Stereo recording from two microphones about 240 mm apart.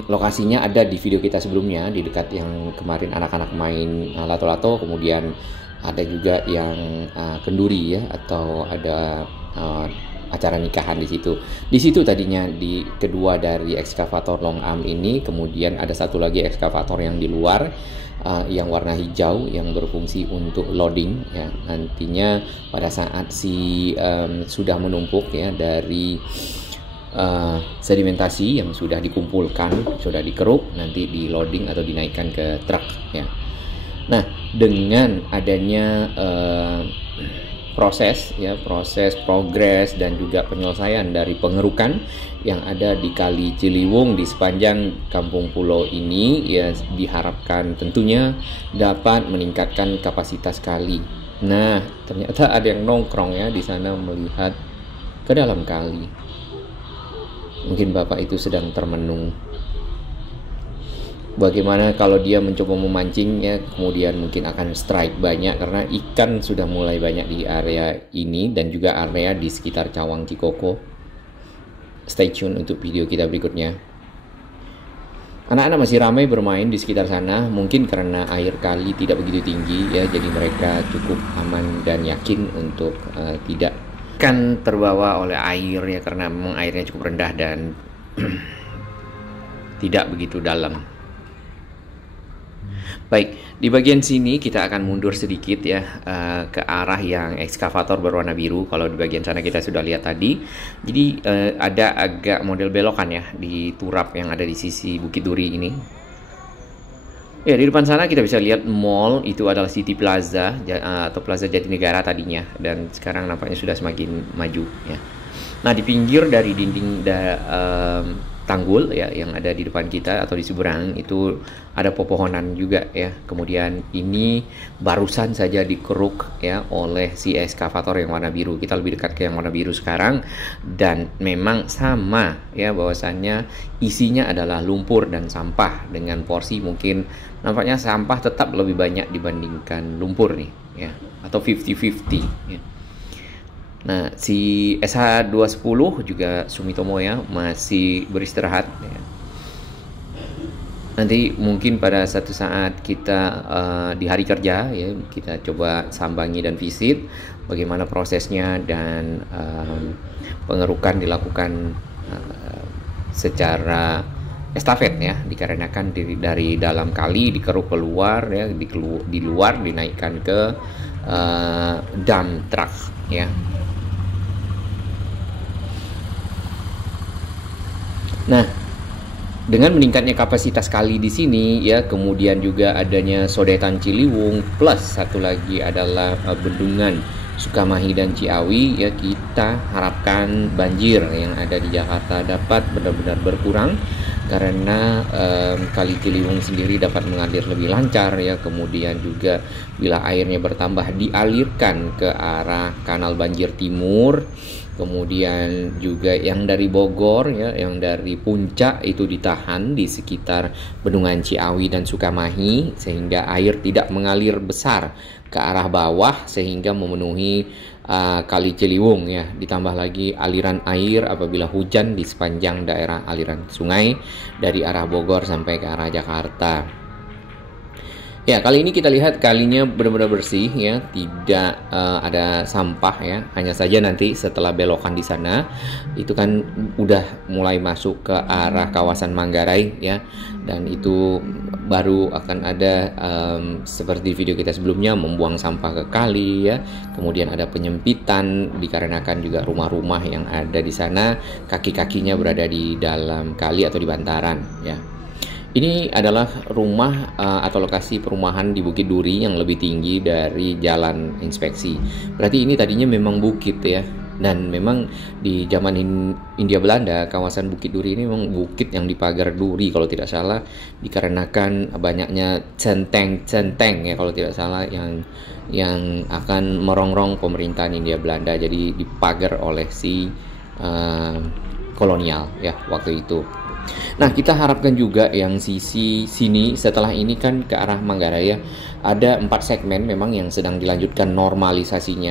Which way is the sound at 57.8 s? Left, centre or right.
Right.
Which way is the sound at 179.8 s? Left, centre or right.
Centre.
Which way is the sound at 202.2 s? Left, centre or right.
Centre.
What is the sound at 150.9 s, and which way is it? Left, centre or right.
Speech, centre.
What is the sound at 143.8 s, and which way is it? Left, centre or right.
Speech, centre.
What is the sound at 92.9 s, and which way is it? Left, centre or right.
A man's voice, centre.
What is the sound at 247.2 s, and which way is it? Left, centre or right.
Speech, right.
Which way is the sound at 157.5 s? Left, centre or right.
Centre.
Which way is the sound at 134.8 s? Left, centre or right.
Centre.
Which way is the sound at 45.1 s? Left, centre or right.
Right.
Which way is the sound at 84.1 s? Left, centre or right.
Centre.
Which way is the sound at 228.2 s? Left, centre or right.
Centre.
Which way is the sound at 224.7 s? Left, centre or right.
Right.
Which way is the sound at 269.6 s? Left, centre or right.
Right.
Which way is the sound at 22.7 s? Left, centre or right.
Right.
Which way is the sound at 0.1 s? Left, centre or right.
Right.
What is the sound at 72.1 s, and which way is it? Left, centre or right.
Speech, right.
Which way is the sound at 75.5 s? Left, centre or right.
Right.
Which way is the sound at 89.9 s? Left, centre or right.
Centre.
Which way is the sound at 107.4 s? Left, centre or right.
Centre.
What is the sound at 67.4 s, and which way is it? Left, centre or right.
Speech, right.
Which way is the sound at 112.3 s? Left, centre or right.
Centre.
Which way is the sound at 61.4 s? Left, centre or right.
Centre.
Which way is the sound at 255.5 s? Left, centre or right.
Right.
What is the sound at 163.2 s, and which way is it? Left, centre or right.
Speech, centre.